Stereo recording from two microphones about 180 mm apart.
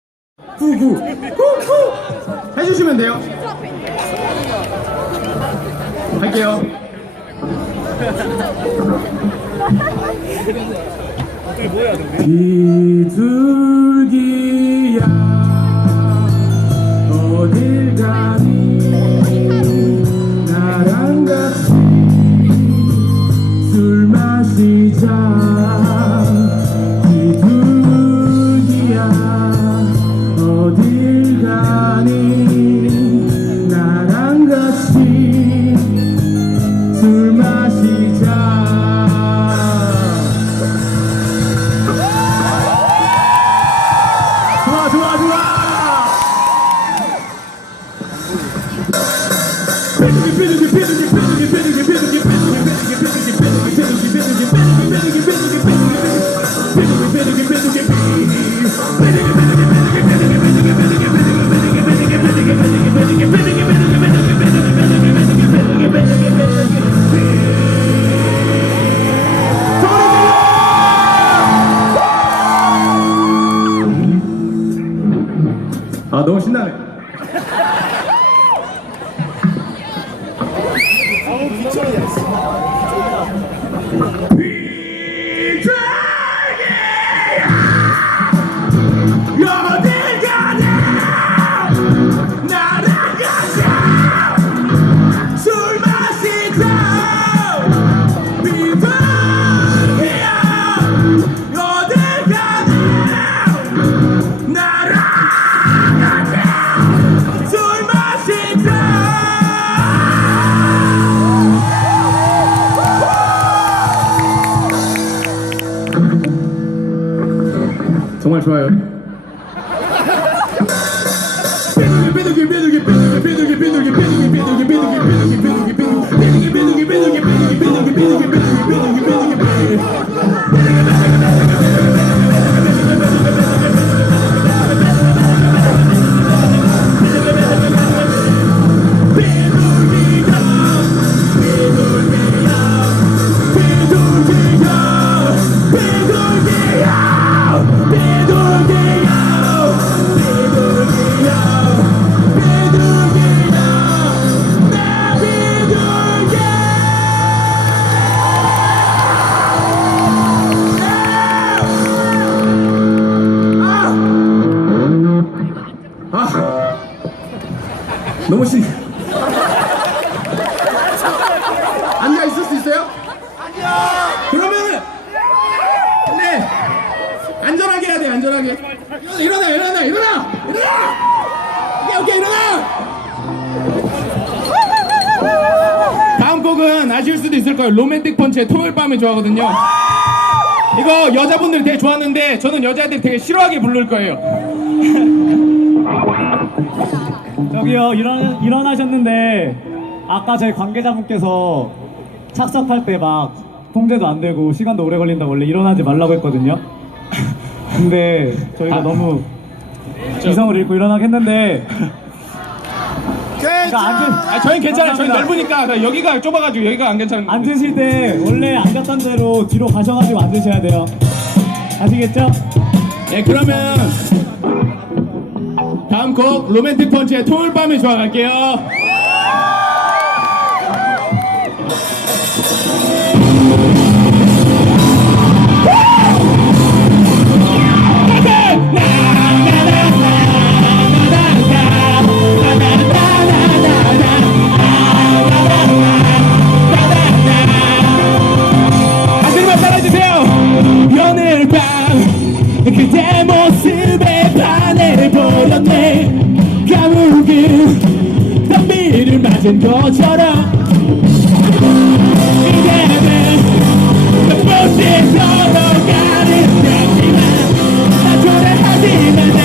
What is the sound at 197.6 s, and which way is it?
A man's voice, 40° right (ahead or behind).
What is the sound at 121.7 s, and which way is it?
Music, 20° right (ahead or behind).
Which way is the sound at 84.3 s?
20° right (ahead or behind).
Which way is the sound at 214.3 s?
30° right (ahead or behind).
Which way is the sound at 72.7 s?
10° right (ahead or behind).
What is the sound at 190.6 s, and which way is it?
A man's voice, 40° right (ahead or behind).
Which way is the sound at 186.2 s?
50° right (ahead or behind).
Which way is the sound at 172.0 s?
20° right (ahead or behind).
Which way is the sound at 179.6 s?
25° right (ahead or behind).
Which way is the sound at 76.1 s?
15° right (ahead or behind).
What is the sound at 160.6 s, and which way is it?
Music, 20° right (ahead or behind).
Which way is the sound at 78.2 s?
60° right (ahead or behind).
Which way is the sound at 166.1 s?
20° right (ahead or behind).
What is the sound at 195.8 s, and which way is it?
Music, 40° right (ahead or behind).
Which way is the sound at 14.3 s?
15° right (ahead or behind).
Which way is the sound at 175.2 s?
55° right (ahead or behind).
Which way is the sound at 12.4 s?
15° right (ahead or behind).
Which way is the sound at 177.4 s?
45° right (ahead or behind).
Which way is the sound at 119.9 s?
60° right (ahead or behind).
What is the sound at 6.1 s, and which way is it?
Speech, 20° right (ahead or behind).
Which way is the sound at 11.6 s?
60° right (ahead or behind).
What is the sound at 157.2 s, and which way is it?
Music, 20° right (ahead or behind).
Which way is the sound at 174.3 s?
40° right (ahead or behind).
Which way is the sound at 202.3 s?
40° right (ahead or behind).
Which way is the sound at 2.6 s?
20° right (ahead or behind).